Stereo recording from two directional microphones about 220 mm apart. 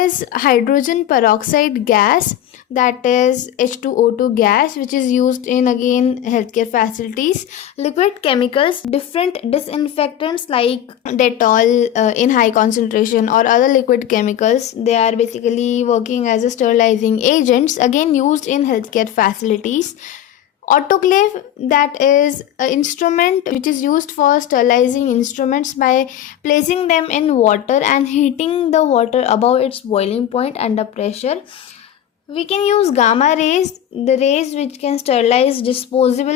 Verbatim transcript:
is hydrogen peroxide gas, that is H two O two gas, which is used in again healthcare facilities. Liquid chemicals, different disinfectants like Dettol uh, in high concentration or other liquid chemicals, they are basically working as a sterilizing agents, again used in healthcare facilities. Autoclave, that is an instrument which is used for sterilizing instruments by placing them in water and heating the water above its boiling point under pressure. We can use gamma rays, the rays which can sterilize disposable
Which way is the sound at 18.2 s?
35° left (ahead or behind).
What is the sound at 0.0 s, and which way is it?
Speech, 40° left (ahead or behind).